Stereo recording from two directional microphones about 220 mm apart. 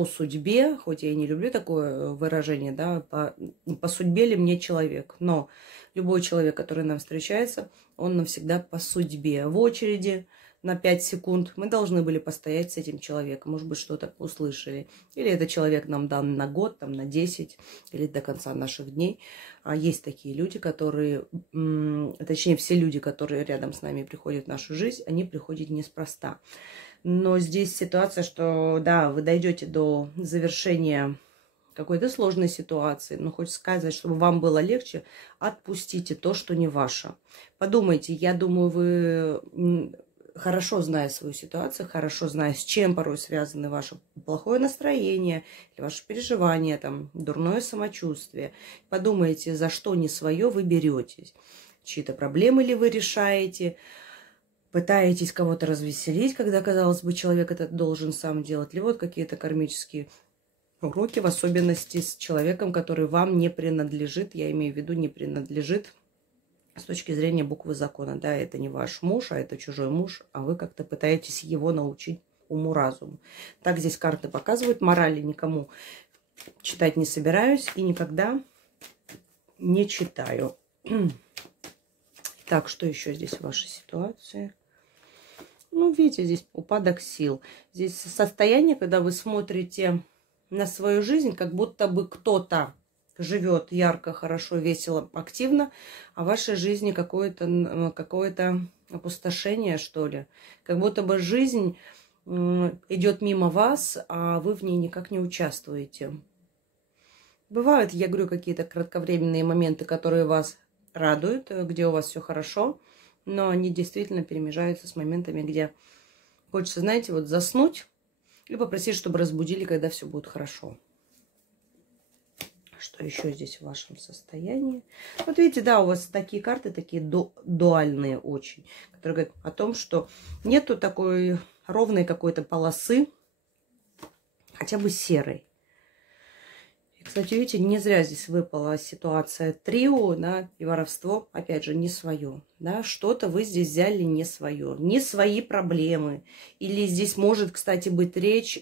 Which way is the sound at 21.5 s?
45° right (ahead or behind).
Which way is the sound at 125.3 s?
50° right (ahead or behind).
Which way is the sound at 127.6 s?
50° right (ahead or behind).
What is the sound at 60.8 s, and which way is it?
Speech, 45° right (ahead or behind).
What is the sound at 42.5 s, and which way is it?
Speech, 45° right (ahead or behind).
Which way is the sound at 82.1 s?
50° right (ahead or behind).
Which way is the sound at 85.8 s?
50° right (ahead or behind).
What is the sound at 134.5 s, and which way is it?
Speech, 50° right (ahead or behind).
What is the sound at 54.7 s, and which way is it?
Speech, 40° right (ahead or behind).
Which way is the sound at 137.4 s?
50° right (ahead or behind).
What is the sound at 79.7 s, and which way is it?
Speech, 50° right (ahead or behind).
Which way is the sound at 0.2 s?
45° right (ahead or behind).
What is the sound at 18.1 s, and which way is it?
Speech, 35° right (ahead or behind).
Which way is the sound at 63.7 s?
45° right (ahead or behind).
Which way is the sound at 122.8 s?
50° right (ahead or behind).